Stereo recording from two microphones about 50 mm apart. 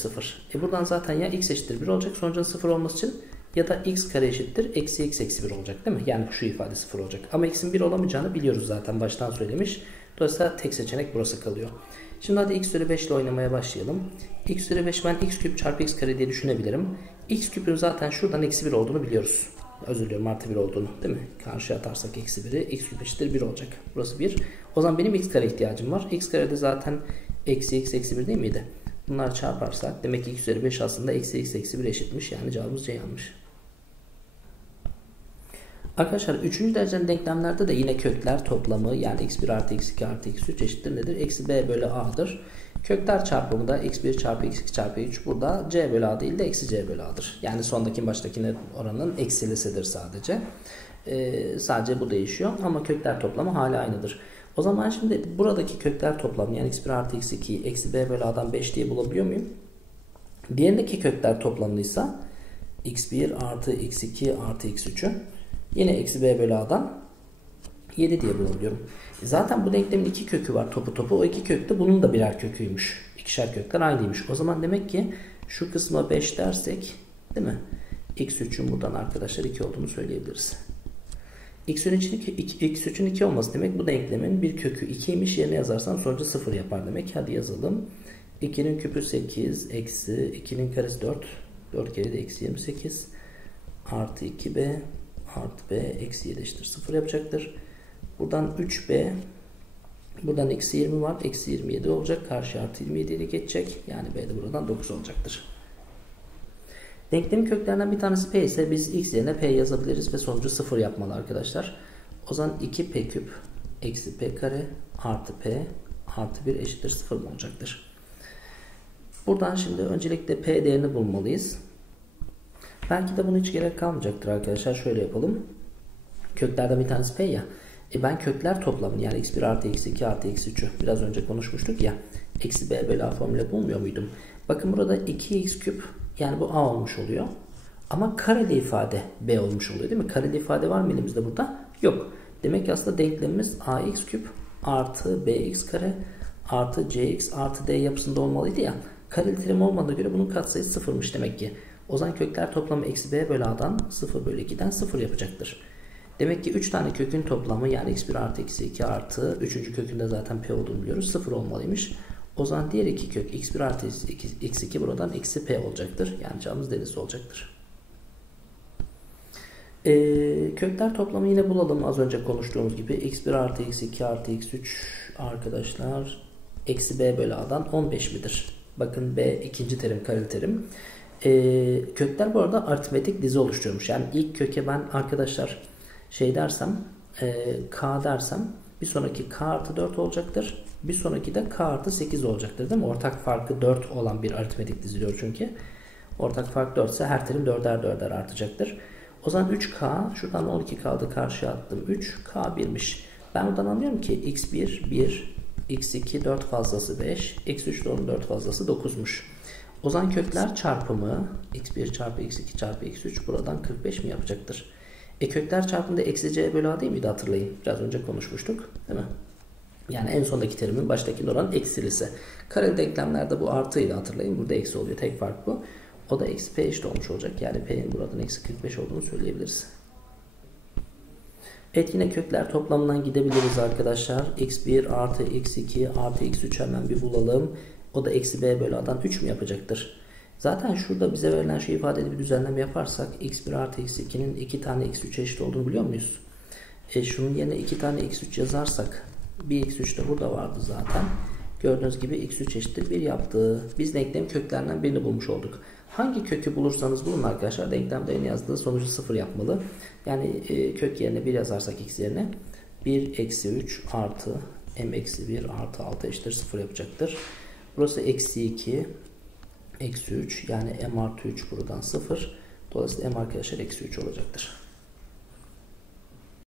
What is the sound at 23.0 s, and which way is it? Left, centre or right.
Speech, left.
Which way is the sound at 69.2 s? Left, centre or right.
Left.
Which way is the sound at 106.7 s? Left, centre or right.
Left.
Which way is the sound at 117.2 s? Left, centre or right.
Centre.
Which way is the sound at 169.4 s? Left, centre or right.
Left.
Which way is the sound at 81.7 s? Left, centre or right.
Left.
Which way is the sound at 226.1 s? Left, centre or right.
Left.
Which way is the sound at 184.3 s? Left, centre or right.
Left.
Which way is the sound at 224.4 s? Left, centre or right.
Left.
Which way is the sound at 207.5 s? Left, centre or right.
Left.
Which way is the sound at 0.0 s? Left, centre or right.
Left.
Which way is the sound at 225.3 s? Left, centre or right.
Centre.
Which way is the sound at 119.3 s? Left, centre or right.
Left.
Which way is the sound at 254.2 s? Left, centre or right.
Centre.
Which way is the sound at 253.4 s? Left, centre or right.
Left.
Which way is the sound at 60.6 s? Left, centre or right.
Left.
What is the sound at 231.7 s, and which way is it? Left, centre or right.
Speech, left.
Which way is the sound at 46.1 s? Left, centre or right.
Left.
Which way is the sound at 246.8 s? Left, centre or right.
Left.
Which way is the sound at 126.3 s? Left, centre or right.
Left.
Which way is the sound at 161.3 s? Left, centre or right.
Left.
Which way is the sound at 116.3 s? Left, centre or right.
Left.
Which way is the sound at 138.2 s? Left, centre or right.
Left.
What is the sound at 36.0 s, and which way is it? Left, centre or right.
A man's voice, left.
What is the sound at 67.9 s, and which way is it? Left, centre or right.
Speech, left.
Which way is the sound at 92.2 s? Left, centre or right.
Left.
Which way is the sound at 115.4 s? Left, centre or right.
Left.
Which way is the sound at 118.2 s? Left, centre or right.
Left.